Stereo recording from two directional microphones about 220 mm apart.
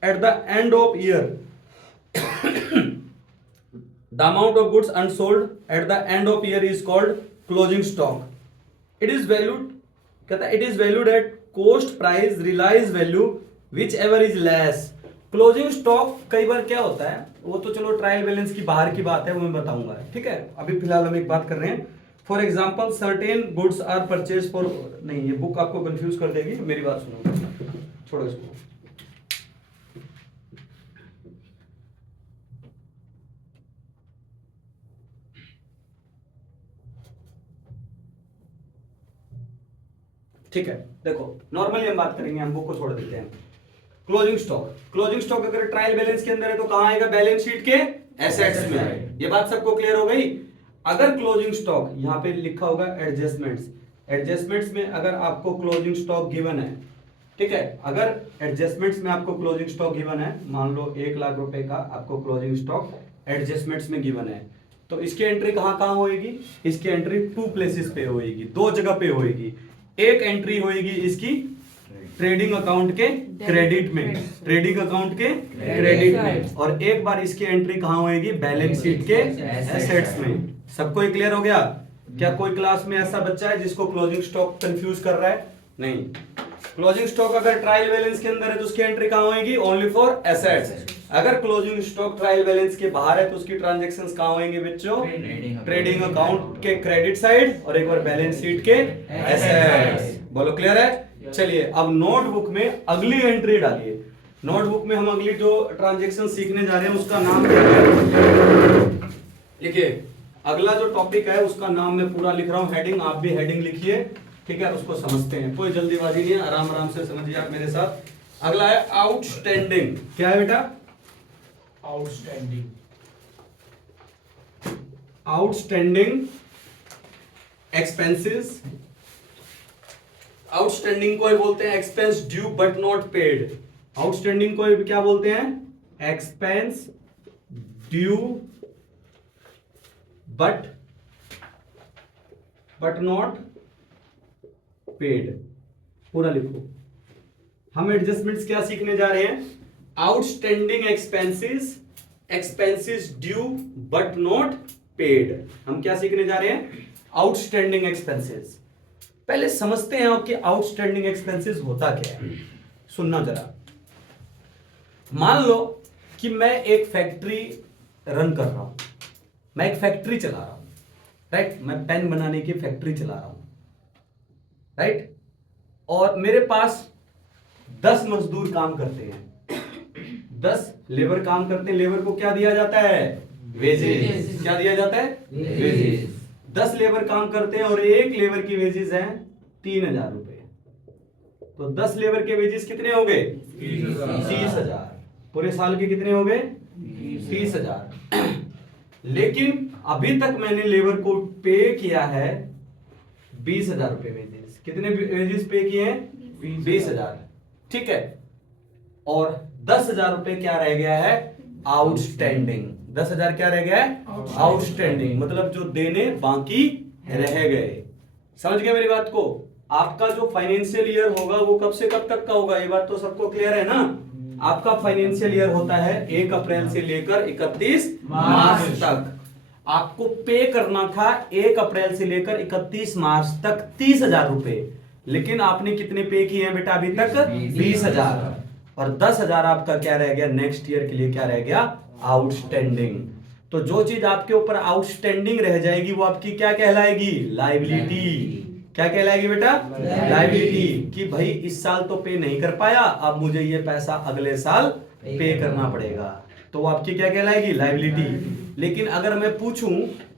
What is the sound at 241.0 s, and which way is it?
Speech, 15° right (ahead or behind).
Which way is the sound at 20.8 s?
10° right (ahead or behind).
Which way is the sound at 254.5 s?
15° right (ahead or behind).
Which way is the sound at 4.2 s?
15° right (ahead or behind).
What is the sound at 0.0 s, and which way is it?
Speech, 10° right (ahead or behind).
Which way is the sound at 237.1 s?
10° right (ahead or behind).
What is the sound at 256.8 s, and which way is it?
Speech, 10° right (ahead or behind).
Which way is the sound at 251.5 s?
15° right (ahead or behind).